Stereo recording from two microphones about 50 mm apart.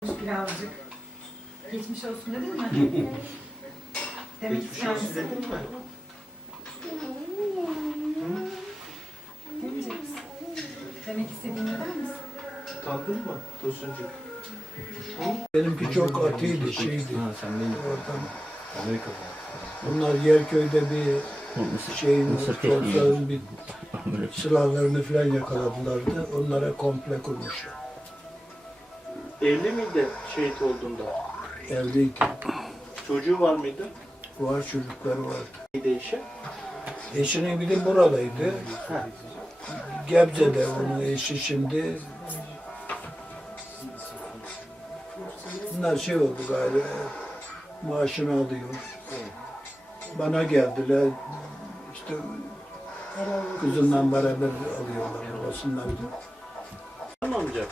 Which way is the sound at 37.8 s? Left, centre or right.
Centre.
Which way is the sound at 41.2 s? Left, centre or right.
Centre.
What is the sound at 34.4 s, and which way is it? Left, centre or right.
Speech, centre.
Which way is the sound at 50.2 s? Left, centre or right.
Centre.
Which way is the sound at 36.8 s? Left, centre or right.
Right.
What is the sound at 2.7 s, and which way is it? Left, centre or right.
Speech, centre.